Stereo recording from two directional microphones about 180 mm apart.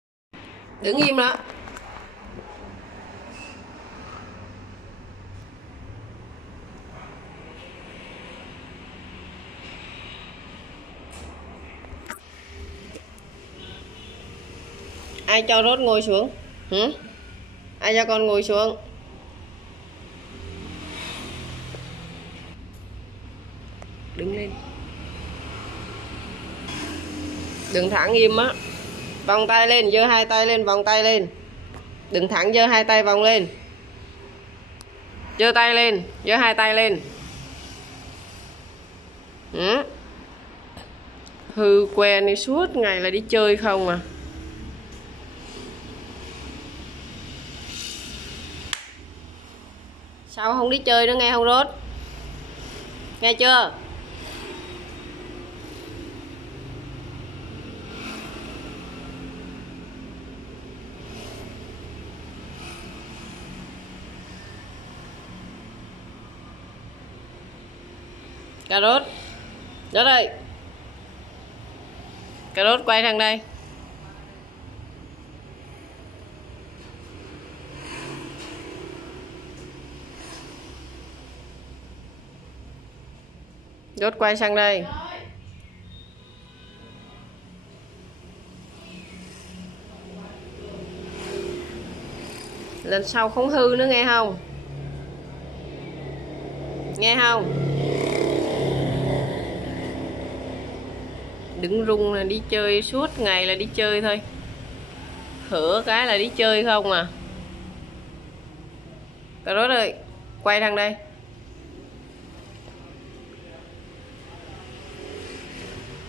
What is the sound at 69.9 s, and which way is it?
A woman's voice, 30° right (ahead or behind).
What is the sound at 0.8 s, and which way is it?
A man's voice, 20° right (ahead or behind).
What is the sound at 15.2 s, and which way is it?
Speech, 40° right (ahead or behind).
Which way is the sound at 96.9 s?
20° right (ahead or behind).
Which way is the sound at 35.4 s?
5° right (ahead or behind).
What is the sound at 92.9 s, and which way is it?
Speech, 15° right (ahead or behind).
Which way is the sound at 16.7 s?
30° right (ahead or behind).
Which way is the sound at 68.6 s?
30° right (ahead or behind).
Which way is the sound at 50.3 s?
30° right (ahead or behind).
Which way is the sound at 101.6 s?
15° right (ahead or behind).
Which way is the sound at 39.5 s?
5° right (ahead or behind).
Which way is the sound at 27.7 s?
25° right (ahead or behind).